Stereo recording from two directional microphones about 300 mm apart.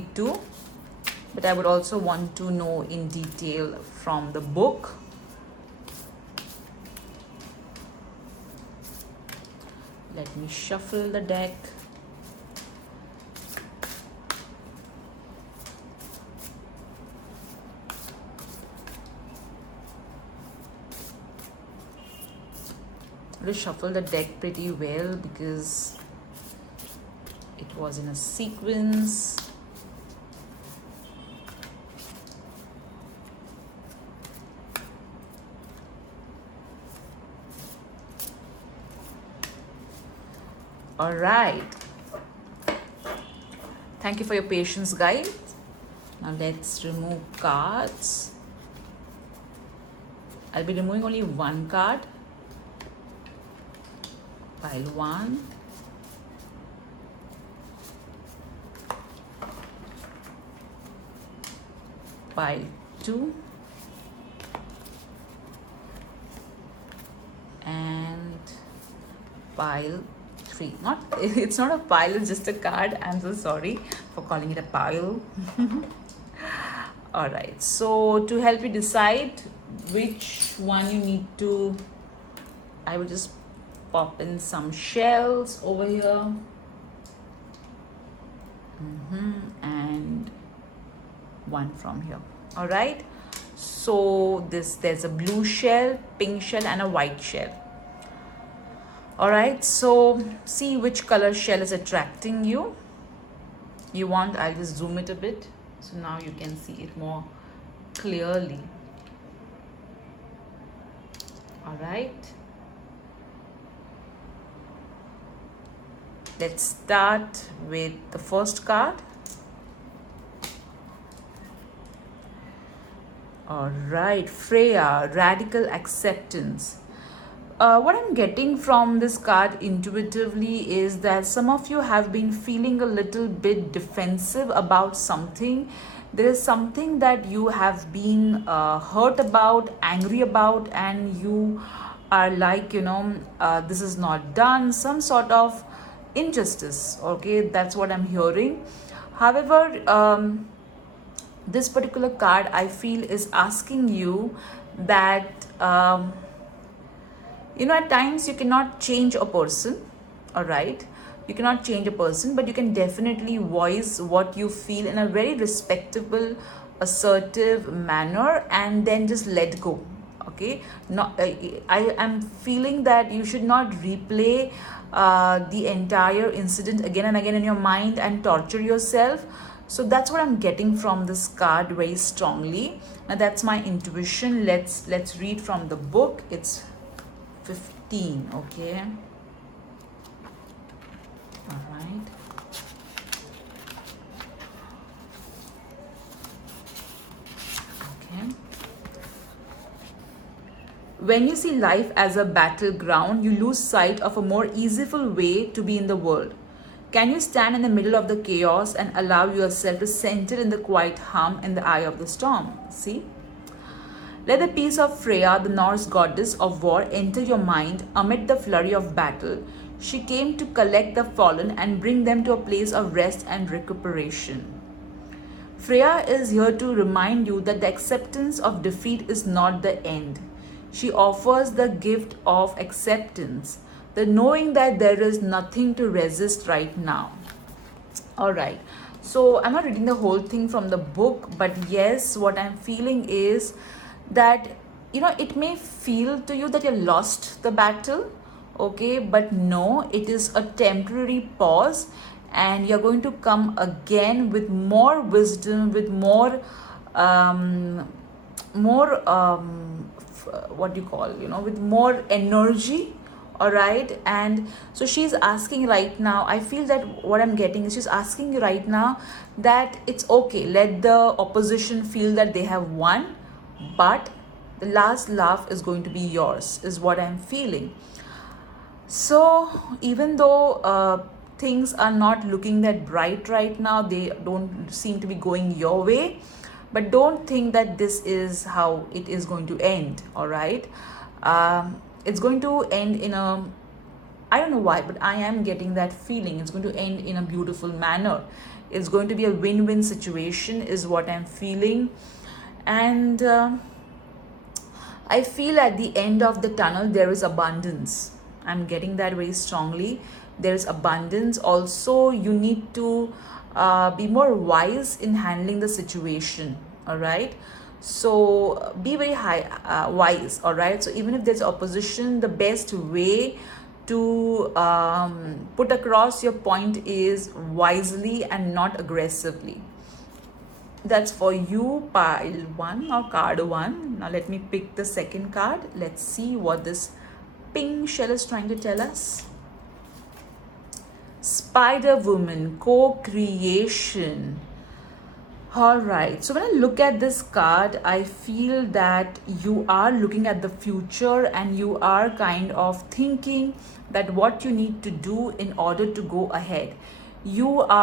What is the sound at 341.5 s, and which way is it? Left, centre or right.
A woman's voice, centre.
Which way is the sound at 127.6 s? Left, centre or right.
Centre.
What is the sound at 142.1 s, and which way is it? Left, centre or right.
A woman's voice, centre.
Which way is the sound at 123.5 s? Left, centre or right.
Centre.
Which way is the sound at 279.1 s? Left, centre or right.
Centre.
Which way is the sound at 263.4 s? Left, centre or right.
Centre.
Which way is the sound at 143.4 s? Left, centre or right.
Centre.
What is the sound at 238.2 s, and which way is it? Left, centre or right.
A woman's voice, centre.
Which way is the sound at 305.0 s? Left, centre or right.
Centre.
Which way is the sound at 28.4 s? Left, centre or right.
Centre.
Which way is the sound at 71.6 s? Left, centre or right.
Centre.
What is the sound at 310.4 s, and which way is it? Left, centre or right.
A woman's voice, centre.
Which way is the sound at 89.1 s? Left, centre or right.
Centre.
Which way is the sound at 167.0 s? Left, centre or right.
Centre.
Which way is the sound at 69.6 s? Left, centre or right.
Centre.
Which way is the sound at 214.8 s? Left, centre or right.
Centre.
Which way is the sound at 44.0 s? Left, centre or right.
Centre.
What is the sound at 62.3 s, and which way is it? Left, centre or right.
Speech, centre.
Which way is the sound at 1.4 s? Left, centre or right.
Centre.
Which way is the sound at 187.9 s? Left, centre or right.
Centre.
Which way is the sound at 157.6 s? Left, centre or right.
Centre.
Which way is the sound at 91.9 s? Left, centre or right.
Centre.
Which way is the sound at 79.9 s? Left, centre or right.
Left.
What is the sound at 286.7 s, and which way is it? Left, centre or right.
A woman's voice, centre.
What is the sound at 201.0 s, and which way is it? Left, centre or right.
A woman's voice, centre.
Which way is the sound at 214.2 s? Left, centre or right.
Centre.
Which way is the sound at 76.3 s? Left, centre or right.
Centre.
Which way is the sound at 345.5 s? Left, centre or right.
Centre.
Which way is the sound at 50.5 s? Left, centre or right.
Centre.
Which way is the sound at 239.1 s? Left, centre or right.
Centre.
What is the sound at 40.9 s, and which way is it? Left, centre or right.
A woman's voice, centre.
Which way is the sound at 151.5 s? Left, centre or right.
Centre.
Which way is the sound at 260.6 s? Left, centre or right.
Centre.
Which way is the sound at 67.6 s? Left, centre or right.
Centre.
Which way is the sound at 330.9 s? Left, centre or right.
Centre.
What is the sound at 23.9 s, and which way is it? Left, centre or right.
A woman's voice, centre.